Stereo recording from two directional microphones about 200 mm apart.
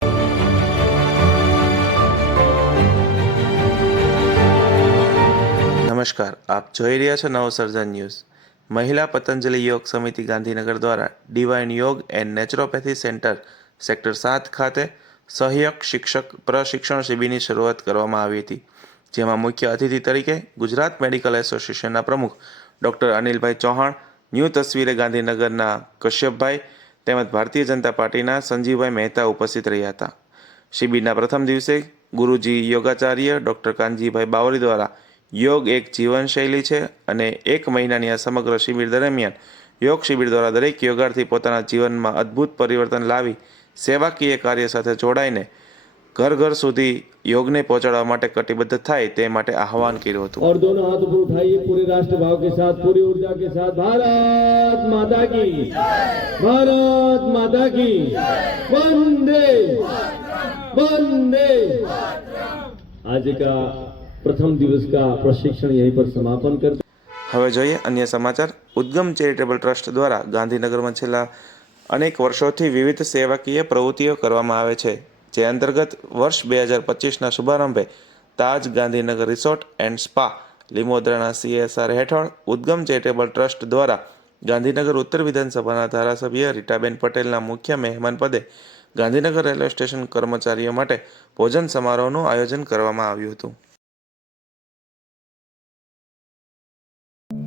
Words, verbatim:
નમસ્કાર, આપ જોઈ રહ્યા છો નવસર્જન ન્યૂઝ. મહિલા પતંજલિ યોગ સમિતિ ગાંધીનગર દ્વારા ડિવાઇન યોગ એન્ડ નેચરોપેથી સેન્ટર સેક્ટર સાત ખાતે સહાયક શિક્ષક પ્રશિક્ષણ શિબિરની શરૂઆત કરવામાં આવી હતી, જેમાં મુખ્ય અતિથિ તરીકે ગુજરાત મેડિકલ એસોસિએશનના પ્રમુખ ડૉક્ટર અનિલભાઈ ચૌહાણ, ન્યૂ તસવીરે ગાંધીનગરના કશ્યપભાઈ તેમજ ભારતીય જનતા પાર્ટીના સંજીવભાઈ મહેતા ઉપસ્થિત રહ્યા હતા. શિબિરના પ્રથમ દિવસે ગુરુજી યોગાચાર્ય ડૉક્ટર કાનજીભાઈ બાવરી દ્વારા યોગ એક જીવનશૈલી છે અને એક મહિનાની આ સમગ્ર શિબિર દરમિયાન યોગ શિબિર દ્વારા દરેક યોગાર્થી પોતાના જીવનમાં અદ્ભુત પરિવર્તન લાવી સેવાકીય કાર્ય સાથે જોડાઈને ઘર ઘર સુધી યોગને પહોંચાડવા માટે કટિબદ્ધ થાય તે માટે આહવાન કર્યું હતું. और दोनों हाथ ऊपर उठाइए पूरे राष्ट्र भाव के साथ, पूरी ऊर्जा के साथ. भारत माता की भारत माता की वंदे वंदे. आज का प्रथम दिवस का प्रशिक्षण यहीं पर समापन करते. હવે જોઈએ અન્ય સમાચાર. ઉદ્ગમ ચેરિટેબલ ટ્રસ્ટ દ્વારા ગાંધીનગરમાં છેલ્લા અનેક વર્ષોથી વિવિધ સેવાકીય પ્રવૃત્તિઓ કરવામાં આવે છે, જે અંતર્ગત વર્ષ બે હજાર પચીસના શુભારંભે તાજ Gandhinagar resort and spa લીમોદરાના CSR હેઠળ ઉદ્ગમ ચેરિટેબલ ટ્રસ્ટ દ્વારા ગાંધીનગર ઉત્તર વિધાનસભાના ધારાસભ્ય રીટાબેન પટેલના મુખ્ય મહેમાન પદે ગાંધીનગર રેલવે સ્ટેશન કર્મચારીઓ માટે ભોજન સમારોહનું આયોજન કરવામાં આવ્યું હતું.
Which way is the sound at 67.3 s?
20° right (ahead or behind).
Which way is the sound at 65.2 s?
50° right (ahead or behind).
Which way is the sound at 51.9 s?
35° right (ahead or behind).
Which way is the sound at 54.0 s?
30° right (ahead or behind).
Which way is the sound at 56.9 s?
25° right (ahead or behind).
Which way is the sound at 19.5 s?
20° right (ahead or behind).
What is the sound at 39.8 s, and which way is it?
A man's voice, 20° right (ahead or behind).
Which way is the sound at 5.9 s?
20° right (ahead or behind).